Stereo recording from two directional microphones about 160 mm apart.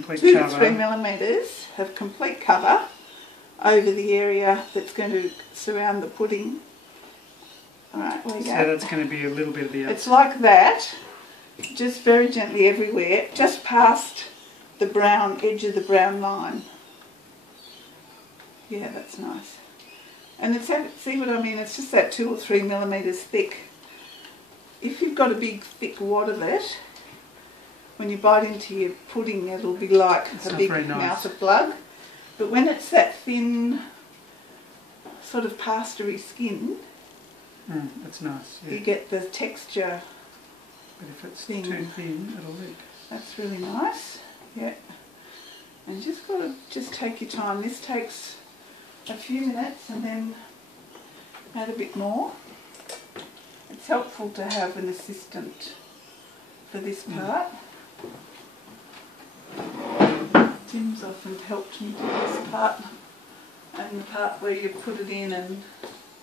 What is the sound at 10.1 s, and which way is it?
Speech, 25° left (ahead or behind).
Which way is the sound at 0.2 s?
30° left (ahead or behind).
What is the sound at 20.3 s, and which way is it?
Speech, 35° left (ahead or behind).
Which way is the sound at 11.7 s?
30° left (ahead or behind).